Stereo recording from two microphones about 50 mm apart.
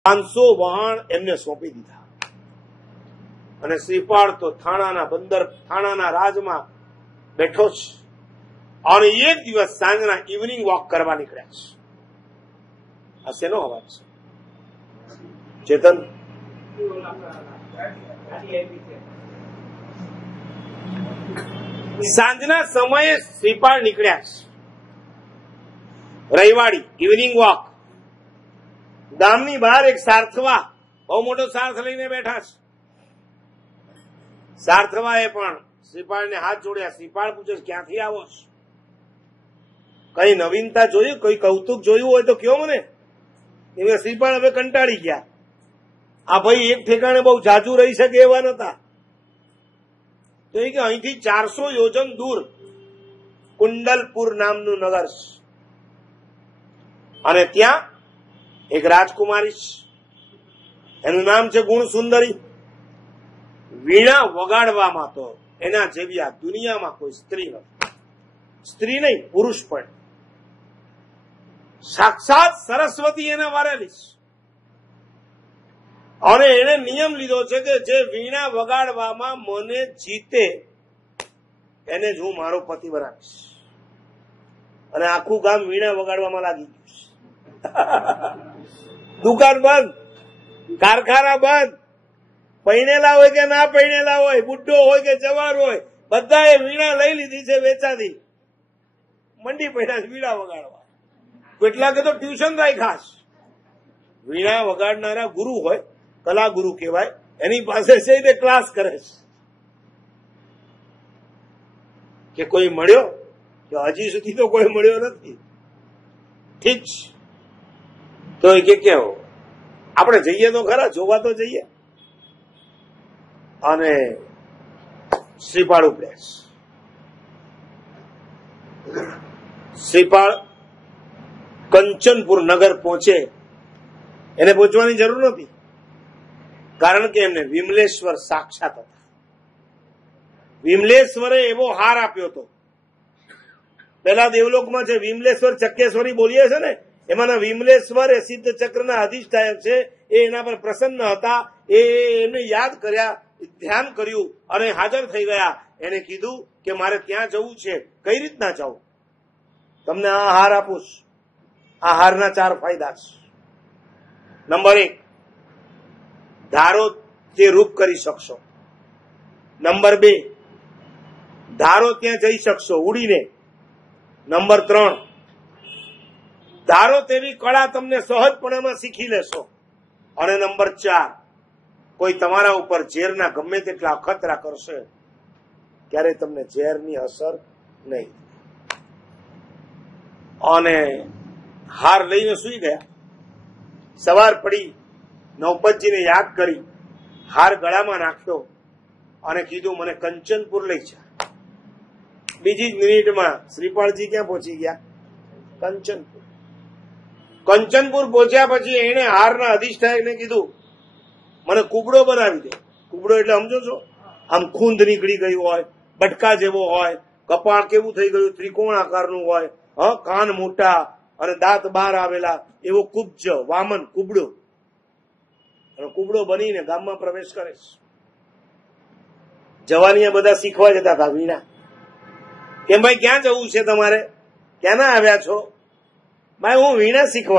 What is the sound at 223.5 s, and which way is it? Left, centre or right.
A man's voice, centre.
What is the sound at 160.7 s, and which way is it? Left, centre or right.
A man's voice, centre.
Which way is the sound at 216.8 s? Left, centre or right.
Right.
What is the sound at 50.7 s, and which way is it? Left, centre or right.
A man's voice, centre.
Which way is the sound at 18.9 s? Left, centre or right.
Left.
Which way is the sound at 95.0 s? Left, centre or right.
Centre.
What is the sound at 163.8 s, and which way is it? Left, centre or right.
Vehicle, left.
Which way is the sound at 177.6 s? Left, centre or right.
Centre.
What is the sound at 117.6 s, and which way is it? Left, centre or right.
Vehicle, left.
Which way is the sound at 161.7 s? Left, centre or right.
Right.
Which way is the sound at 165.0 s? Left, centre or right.
Left.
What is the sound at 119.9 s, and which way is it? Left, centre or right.
A man's voice, centre.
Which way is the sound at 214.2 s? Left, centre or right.
Right.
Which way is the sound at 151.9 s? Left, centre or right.
Right.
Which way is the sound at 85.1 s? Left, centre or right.
Right.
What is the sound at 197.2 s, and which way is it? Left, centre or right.
A man's voice, centre.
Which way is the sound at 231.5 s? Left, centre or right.
Left.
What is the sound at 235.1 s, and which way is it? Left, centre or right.
Speech, right.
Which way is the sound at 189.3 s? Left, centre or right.
Left.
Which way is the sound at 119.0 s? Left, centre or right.
Right.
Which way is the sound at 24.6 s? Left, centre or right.
Left.